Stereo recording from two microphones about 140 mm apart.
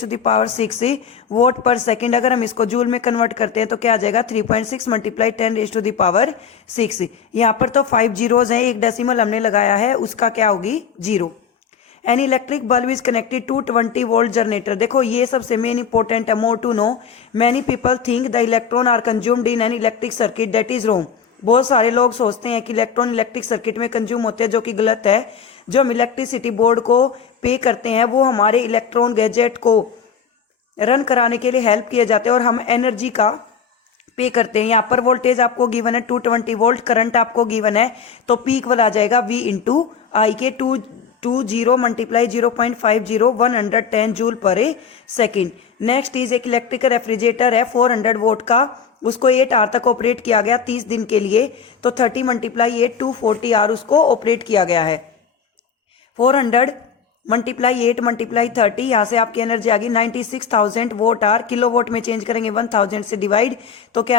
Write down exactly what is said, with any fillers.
To the power six vote पर second. अगर हम इसको जूल में कन्वर्ट करते हैं तो क्या आ जाएगा three point six multiply ten raise to the power six. यहाँ पर तो फाइव जीरोज हैं, एक डेसिमल हमने लगाया है, उसका क्या होगी zero. An electric bulb is connected to twenty volt generator. देखो ये सबसे मेन इंपॉर्टेंट है, more to know many people think the electron are consumed in an electric circuit that is wrong. बहुत सारे लोग सोचते हैं कि इलेक्ट्रॉन इलेक्ट्रिक सर्किट में कंज्यूम होते हैं, जो कि गलत है। जो हम इलेक्ट्रिसिटी बोर्ड को पे करते हैं वो हमारे इलेक्ट्रॉन गैजेट को रन कराने के लिए हेल्प किए जाते हैं और हम एनर्जी का पे करते हैं। यहाँ पर वोल्टेज आपको गिवन है टू ट्वेंटी वोल्ट, करंट आपको गिवन है, तो पी इक्वल आ जाएगा वी इंटू आई के to to zero multiply zero point five zero one hundred ten joule पर ए सेकेंड। नेक्स्ट इज एक इलेक्ट्रिकल रेफ्रिजरेटर है फोर हंड्रेड वोट का, उसको एट आर तक ऑपरेट किया गया तीस दिन के लिए, तो thirty multiply eight to forty are उसको ऑपरेट किया गया है। Four hundred multiply eight multiply thirty, यहाँ से आपकी एनर्जी आ गई ninety six thousand vote are, kilo vote में चेंज करेंगे वन थाउजेंड से डिवाइड, तो क्या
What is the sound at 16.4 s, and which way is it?
Speech, 40° left (ahead or behind).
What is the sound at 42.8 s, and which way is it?
A woman's voice, 45° left (ahead or behind).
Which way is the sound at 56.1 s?
40° left (ahead or behind).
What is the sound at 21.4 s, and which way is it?
Speech, 40° left (ahead or behind).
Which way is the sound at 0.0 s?
50° left (ahead or behind).